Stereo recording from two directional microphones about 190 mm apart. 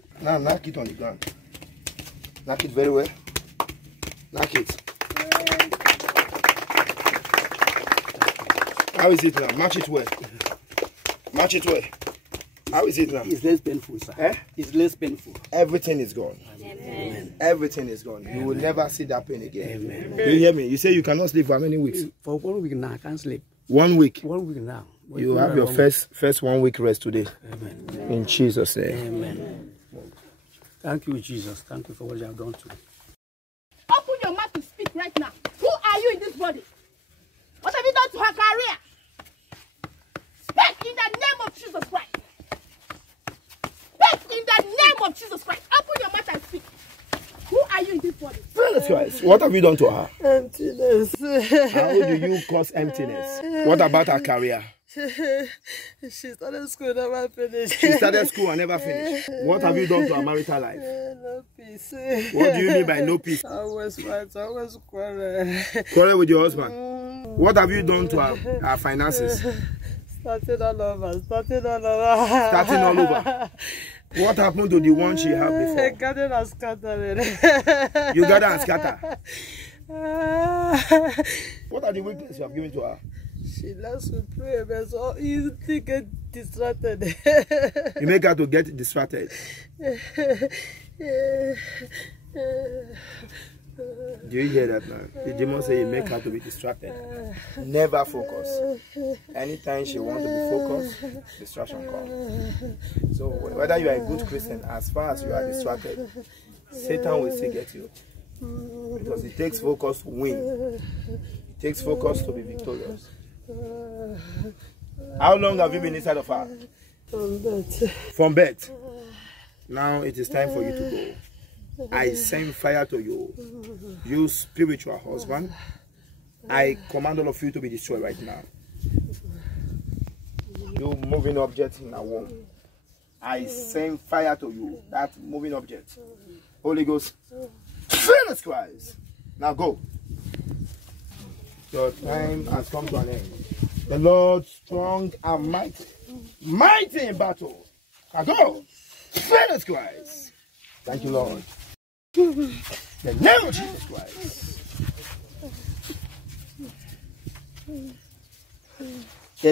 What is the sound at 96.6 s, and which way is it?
Speech, 50° right (ahead or behind).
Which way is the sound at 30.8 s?
10° right (ahead or behind).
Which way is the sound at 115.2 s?
10° right (ahead or behind).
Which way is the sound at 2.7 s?
30° left (ahead or behind).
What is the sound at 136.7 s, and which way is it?
Speech, 15° right (ahead or behind).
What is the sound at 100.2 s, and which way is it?
Music, 20° left (ahead or behind).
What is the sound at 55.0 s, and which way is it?
Speech, 5° left (ahead or behind).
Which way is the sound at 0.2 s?
60° left (ahead or behind).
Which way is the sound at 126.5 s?
65° right (ahead or behind).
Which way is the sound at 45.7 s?
50° right (ahead or behind).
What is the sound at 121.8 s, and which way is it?
Speech, 65° right (ahead or behind).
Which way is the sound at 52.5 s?
55° right (ahead or behind).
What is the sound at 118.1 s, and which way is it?
Speech, 55° right (ahead or behind).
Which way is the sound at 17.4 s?
25° right (ahead or behind).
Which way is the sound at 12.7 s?
30° left (ahead or behind).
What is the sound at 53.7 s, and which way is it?
Speech, 50° right (ahead or behind).